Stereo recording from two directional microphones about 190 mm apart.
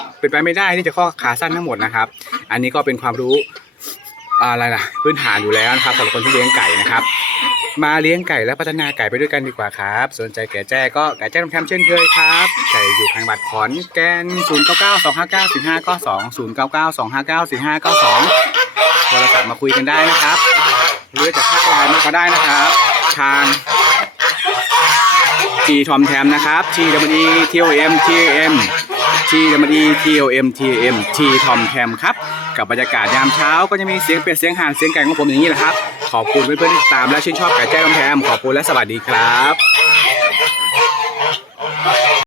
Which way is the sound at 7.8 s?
5° right (ahead or behind).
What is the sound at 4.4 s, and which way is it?
Speech, 5° right (ahead or behind).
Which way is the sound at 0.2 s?
Centre (ahead or behind).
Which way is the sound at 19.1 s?
10° left (ahead or behind).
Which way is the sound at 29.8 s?
Centre (ahead or behind).